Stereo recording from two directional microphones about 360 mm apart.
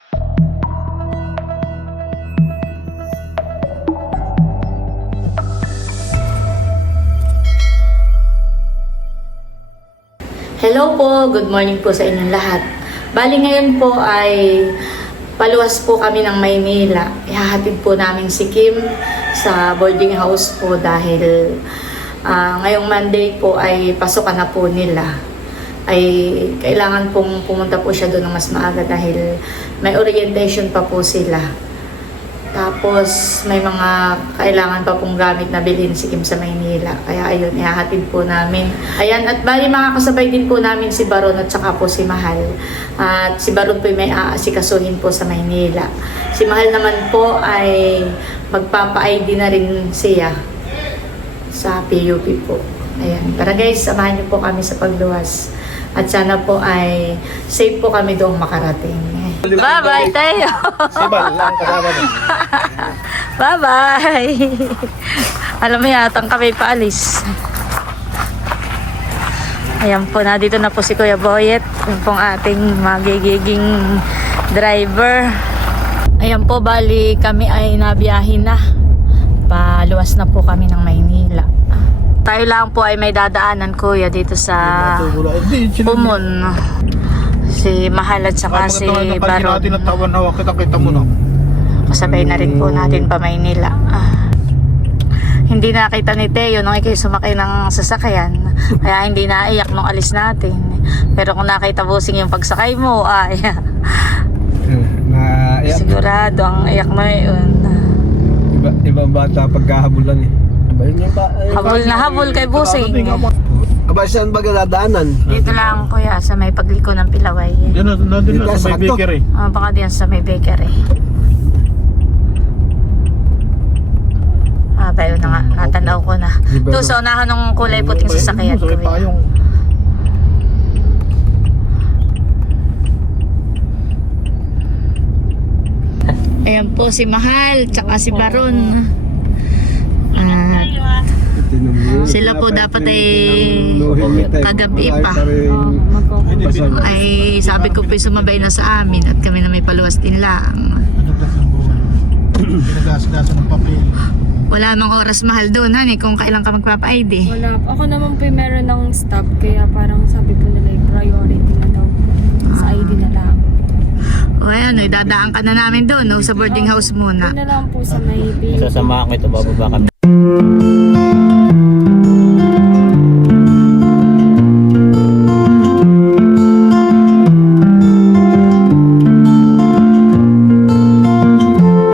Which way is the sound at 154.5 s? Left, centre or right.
Right.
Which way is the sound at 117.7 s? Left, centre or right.
Centre.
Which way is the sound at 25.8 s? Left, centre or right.
Centre.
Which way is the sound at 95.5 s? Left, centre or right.
Centre.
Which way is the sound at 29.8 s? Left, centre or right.
Centre.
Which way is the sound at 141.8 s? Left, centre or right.
Right.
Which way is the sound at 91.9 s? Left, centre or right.
Centre.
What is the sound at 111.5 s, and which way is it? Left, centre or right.
Speech, centre.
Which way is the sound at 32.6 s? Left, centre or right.
Centre.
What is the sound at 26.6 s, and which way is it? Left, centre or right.
A woman's voice, centre.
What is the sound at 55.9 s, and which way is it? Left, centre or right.
Speech, centre.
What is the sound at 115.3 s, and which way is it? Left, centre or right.
A man's voice, centre.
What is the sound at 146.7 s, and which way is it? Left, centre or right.
Speech, right.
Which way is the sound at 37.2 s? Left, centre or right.
Centre.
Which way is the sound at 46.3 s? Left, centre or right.
Centre.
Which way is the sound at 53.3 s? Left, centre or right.
Centre.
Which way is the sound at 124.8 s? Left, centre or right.
Centre.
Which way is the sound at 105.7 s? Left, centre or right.
Centre.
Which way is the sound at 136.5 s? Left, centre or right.
Centre.